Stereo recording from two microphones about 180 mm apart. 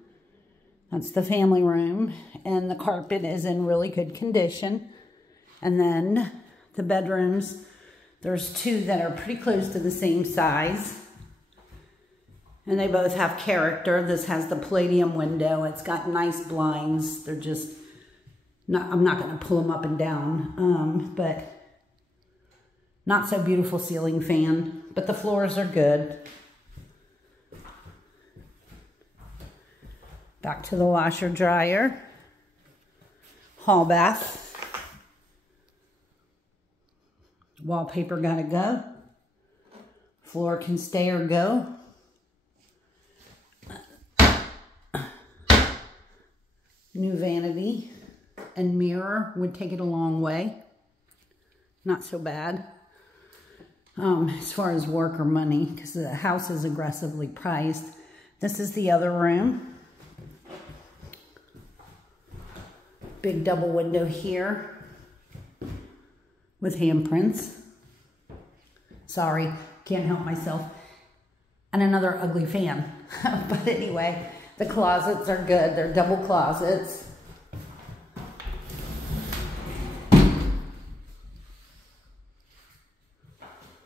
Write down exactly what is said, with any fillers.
That's the family room, and the carpet is in really good condition. And then the bedrooms, there's two that are pretty close to the same size. And they both have character. This has the palladium window. It's got nice blinds. They're just, not, I'm not going to pull them up and down, um, but not so beautiful ceiling fan. But the floors are good. Back to the washer dryer. Hall bath. Wallpaper gotta go. Floor can stay or go. New vanity and mirror would take it a long way. Not so bad. Um, as far as work or money, because the house is aggressively priced. This is the other room. Big double window here with handprints. Sorry, can't help myself. And another ugly fan. But anyway, the closets are good. They're double closets.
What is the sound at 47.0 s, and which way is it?
Speech, 15° left (ahead or behind).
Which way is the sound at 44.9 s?
10° left (ahead or behind).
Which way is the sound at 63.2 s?
15° left (ahead or behind).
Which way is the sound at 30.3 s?
15° left (ahead or behind).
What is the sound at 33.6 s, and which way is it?
Speech, 10° left (ahead or behind).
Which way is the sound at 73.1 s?
15° left (ahead or behind).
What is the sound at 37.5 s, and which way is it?
A woman's voice, 5° right (ahead or behind).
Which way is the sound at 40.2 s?
15° left (ahead or behind).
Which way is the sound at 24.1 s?
5° left (ahead or behind).